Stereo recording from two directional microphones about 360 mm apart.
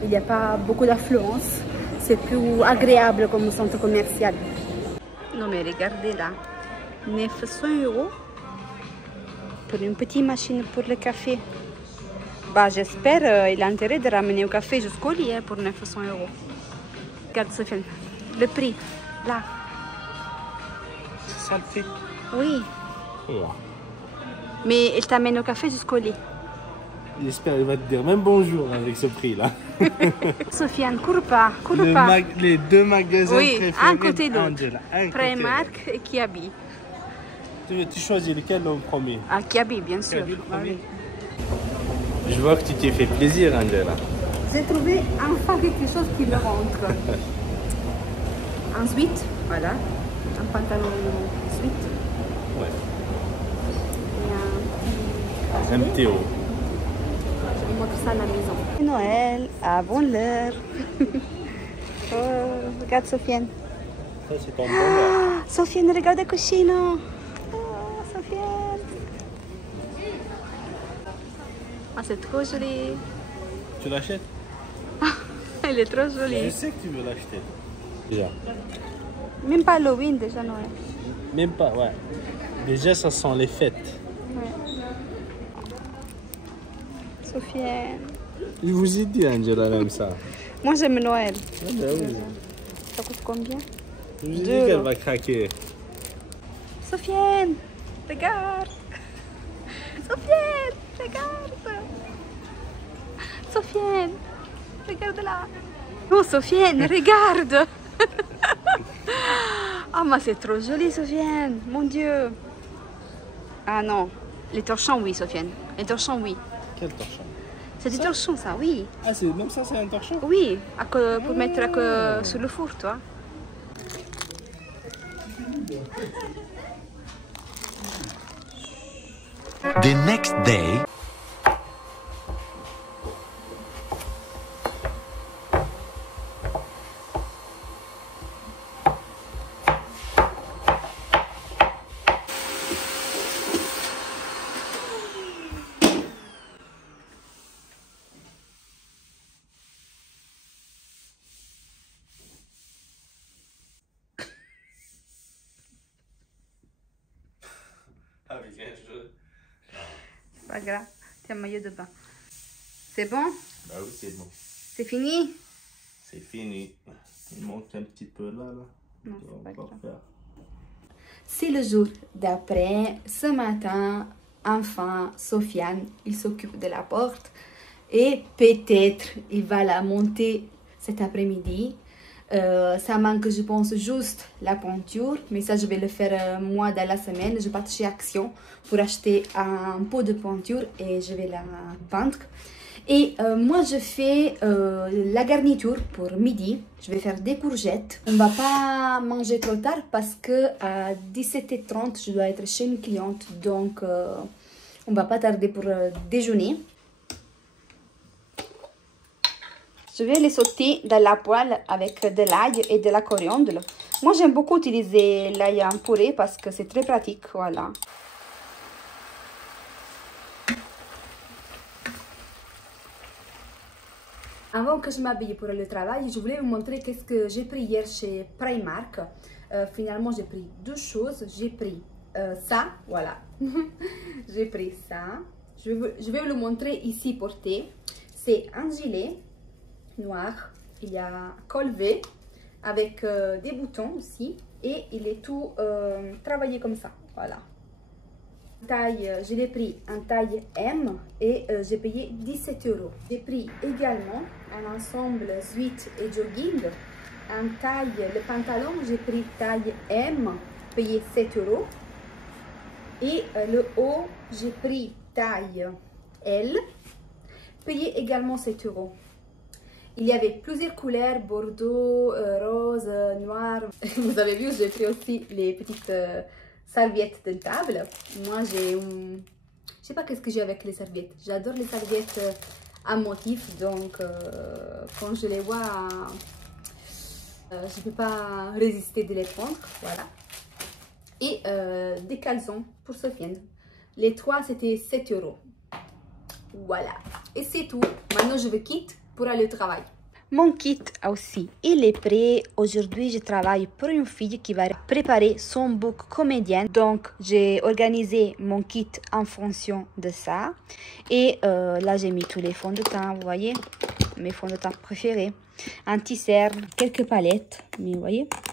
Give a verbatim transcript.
Il n'y a pas beaucoup d'affluence, c'est plus agréable comme centre commercial. Non mais regardez là, neuf cents euros pour une petite machine pour le café. Bah, j'espère euh, il a intérêt de ramener le café jusqu'au lit hein, pour neuf cents euros. Regarde ce film, le prix, là. C'est ça le prix? Oui. Oh. Mais il t'amène au café jusqu'au lit. J'espère qu'il va te dire même bonjour avec ce prix là. Sofiane, cours pas, cours le pas. Les deux magasins oui, préférés un côté de l'autre. Primark et Kiabi. Tu, tu choisis lequel en premier? Ah, Kiabi, bien sûr. Kiabi, oui. Je vois que tu t'es fait plaisir, Angela. J'ai trouvé enfin quelque chose qui me rentre. Ensuite, voilà, un pantalon ensuite. Ouais. Et un petit... Un petit haut. Je montre ça à la maison. Noël, avant l'heure. Oh, regarde Sofiane. Ça, c'est ton bonheur. Ah, Sofiane, regarde le cuscino. Oh, Sofiane. Ah, c'est trop joli. Tu l'achètes? Ah, elle est trop jolie. Je sais que tu veux l'acheter. Déjà. Même pas Halloween, déjà Noël. Même pas, ouais. Déjà, ça sent les fêtes. Ouais. Sofiane. Je vous ai dit, Angela, même ça. Moi, j'aime Noël. Ah, ben oui. Ça coûte combien? Je vous ai dit qu'elle va craquer. Sofiane, regarde. Sofiane, regarde. Sofiane, regarde là. Oh, Sofiane, regarde. Ah, mais c'est trop joli, Sofiane. Mon Dieu. Ah non, les torchons, oui, Sofiane. Les torchons, oui. Quel torchon? C'est du torchon, ça, oui. Ah, c'est même ça, c'est un torchon? Oui, à que, pour ah. mettre à que, sur le four, toi. The next day. Habe ich jetzt schon C'est pas grave. Tiens, maillot de bain. C'est bon? Bah oui, c'est bon. C'est fini? C'est fini. Il manque un petit peu là, là. Non, c'est pas grave. C'est le jour d'après. Ce matin, enfin, Sofiane, il s'occupe de la porte. Et peut-être, il va la monter cet après-midi. Euh, ça manque, je pense, juste la peinture. Mais ça, je vais le faire euh, moi dans la semaine. Je pars chez Action pour acheter un pot de peinture et je vais la peindre. Et euh, moi, je fais euh, la garniture pour midi. Je vais faire des courgettes. On ne va pas manger trop tard parce qu'à dix-sept heures trente, je dois être chez une cliente. Donc, euh, on ne va pas tarder pour euh, déjeuner. Je vais les sauter dans la poêle avec de l'ail et de la coriandre. Moi, j'aime beaucoup utiliser l'ail en purée parce que c'est très pratique. Voilà. Avant que je m'habille pour le travail, je voulais vous montrer qu'est-ce que j'ai pris hier chez Primark. Euh, finalement, j'ai pris deux choses. J'ai pris euh, ça, voilà. J'ai pris ça. Je vais, vous, je vais vous le montrer ici porté. C'est un gilet noir. Il y a col V avec euh, des boutons aussi. Et il est tout euh, travaillé comme ça, voilà. Taille, je l'ai pris en taille M et euh, j'ai payé dix-sept euros. J'ai pris également un ensemble sweat et jogging. En taille, le pantalon, j'ai pris taille M, payé sept euros. Et euh, le haut, j'ai pris taille L, payé également sept euros. Il y avait plusieurs couleurs, bordeaux, euh, rose, euh, noir. Vous avez vu, j'ai pris aussi les petites... Euh, serviettes de table. Moi, j'ai... Um, je sais pas qu'est-ce que j'ai avec les serviettes. J'adore les serviettes euh, à motif. Donc, euh, quand je les vois, euh, je ne peux pas résister de les prendre. Voilà. Et euh, des caleçons pour Sofiane. Les trois, c'était sept euros. Voilà. Et c'est tout. Maintenant, je me quitte pour aller au travail. Mon kit aussi, il est prêt. Aujourd'hui, je travaille pour une fille qui va préparer son book comédienne. Donc, j'ai organisé mon kit en fonction de ça. Et euh, là, j'ai mis tous les fonds de teint, vous voyez, mes fonds de teint préférés. Un tisseur, quelques palettes, mais vous voyez,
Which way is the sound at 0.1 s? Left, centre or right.
Centre.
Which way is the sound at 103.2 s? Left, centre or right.
Centre.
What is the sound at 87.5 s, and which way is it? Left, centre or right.
Speech, centre.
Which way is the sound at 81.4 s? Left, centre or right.
Centre.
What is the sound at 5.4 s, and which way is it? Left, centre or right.
A woman's voice, centre.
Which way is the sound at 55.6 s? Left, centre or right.
Centre.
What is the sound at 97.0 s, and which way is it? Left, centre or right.
Speech, centre.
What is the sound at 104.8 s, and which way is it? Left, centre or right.
Speech, centre.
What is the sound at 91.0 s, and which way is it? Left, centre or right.
Speech, centre.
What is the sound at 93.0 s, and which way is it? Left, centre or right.
Speech, centre.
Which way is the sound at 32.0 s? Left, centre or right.
Left.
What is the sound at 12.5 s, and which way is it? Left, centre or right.
A woman's voice, centre.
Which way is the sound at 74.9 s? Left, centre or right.
Centre.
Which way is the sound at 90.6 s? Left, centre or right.
Centre.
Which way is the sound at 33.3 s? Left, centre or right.
Centre.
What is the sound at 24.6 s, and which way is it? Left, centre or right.
Speech, centre.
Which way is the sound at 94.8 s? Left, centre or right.
Centre.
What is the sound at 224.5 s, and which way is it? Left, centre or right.
A woman's voice, centre.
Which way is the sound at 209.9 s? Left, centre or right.
Centre.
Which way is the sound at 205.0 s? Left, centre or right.
Centre.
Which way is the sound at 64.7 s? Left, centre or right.
Centre.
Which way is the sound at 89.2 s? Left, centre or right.
Centre.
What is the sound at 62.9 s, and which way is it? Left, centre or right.
Speech, centre.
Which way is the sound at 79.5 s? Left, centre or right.
Centre.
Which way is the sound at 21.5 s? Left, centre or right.
Left.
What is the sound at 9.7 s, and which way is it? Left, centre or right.
A woman's voice, centre.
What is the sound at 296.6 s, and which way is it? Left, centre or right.
A woman's voice, centre.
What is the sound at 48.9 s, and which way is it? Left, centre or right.
Speech, centre.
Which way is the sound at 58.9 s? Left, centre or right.
Centre.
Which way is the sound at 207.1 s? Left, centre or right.
Left.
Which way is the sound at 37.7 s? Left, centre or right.
Left.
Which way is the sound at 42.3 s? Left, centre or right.
Centre.